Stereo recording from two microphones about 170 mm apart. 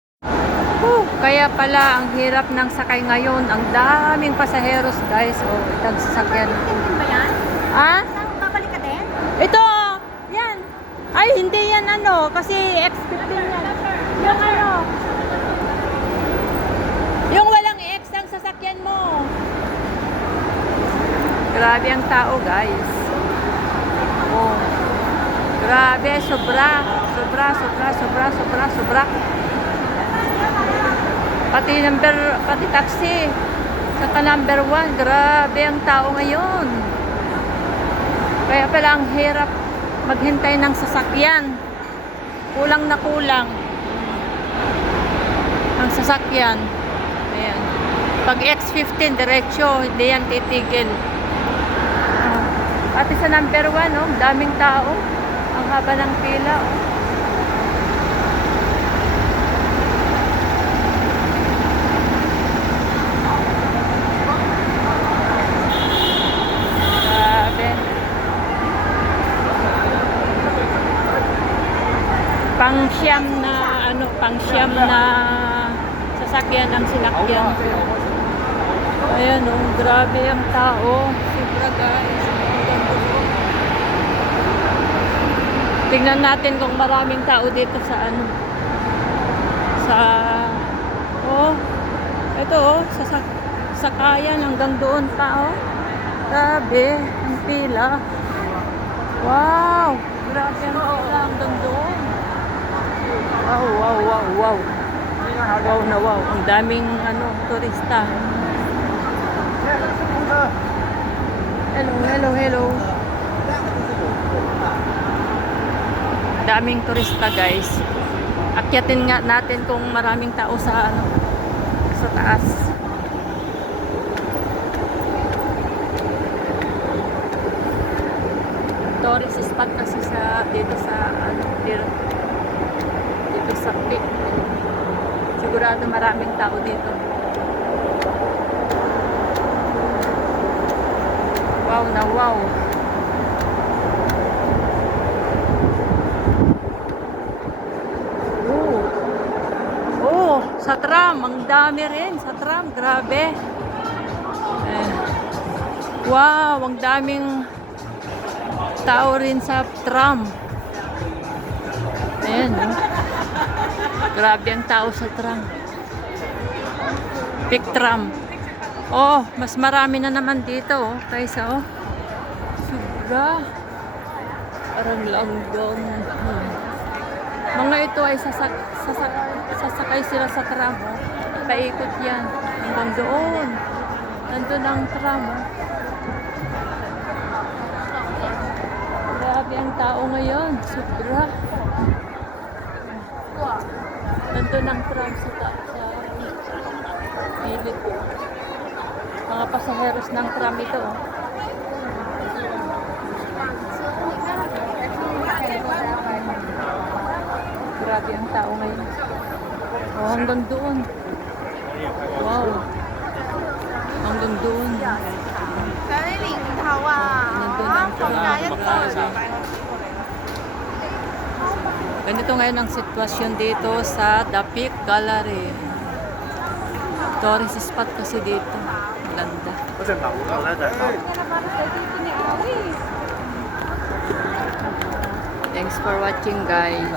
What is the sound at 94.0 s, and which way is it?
Speech, 40° left (ahead or behind).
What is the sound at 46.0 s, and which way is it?
Speech, 20° left (ahead or behind).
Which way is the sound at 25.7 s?
Centre (ahead or behind).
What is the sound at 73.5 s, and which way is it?
Speech, 35° left (ahead or behind).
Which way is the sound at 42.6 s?
20° left (ahead or behind).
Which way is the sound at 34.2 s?
5° right (ahead or behind).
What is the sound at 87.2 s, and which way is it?
Speech, 50° left (ahead or behind).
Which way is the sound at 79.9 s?
30° left (ahead or behind).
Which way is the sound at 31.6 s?
50° left (ahead or behind).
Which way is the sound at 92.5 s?
40° left (ahead or behind).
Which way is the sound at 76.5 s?
40° left (ahead or behind).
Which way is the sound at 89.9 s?
40° left (ahead or behind).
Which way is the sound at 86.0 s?
25° left (ahead or behind).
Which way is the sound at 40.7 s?
30° left (ahead or behind).